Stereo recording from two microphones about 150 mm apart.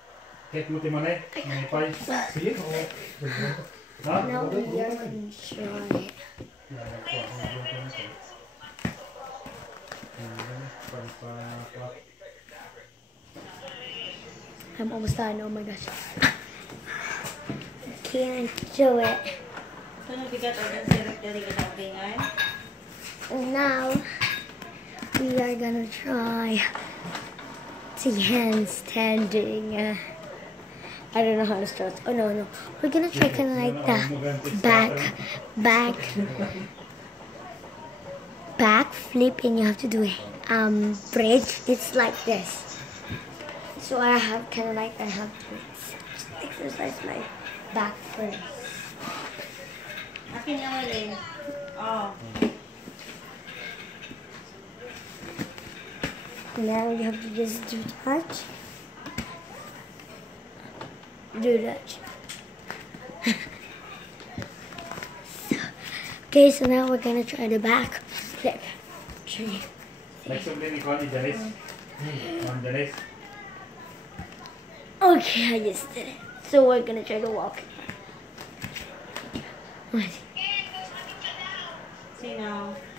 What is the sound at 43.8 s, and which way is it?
A woman's voice, 40° right (ahead or behind).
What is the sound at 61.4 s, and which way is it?
Speech, 5° right (ahead or behind).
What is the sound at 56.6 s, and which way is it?
A woman's voice, 15° left (ahead or behind).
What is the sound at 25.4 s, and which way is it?
Speech, 15° right (ahead or behind).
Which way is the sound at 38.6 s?
25° right (ahead or behind).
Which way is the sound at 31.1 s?
20° right (ahead or behind).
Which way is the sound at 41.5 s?
25° right (ahead or behind).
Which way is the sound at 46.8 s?
20° right (ahead or behind).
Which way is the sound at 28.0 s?
20° right (ahead or behind).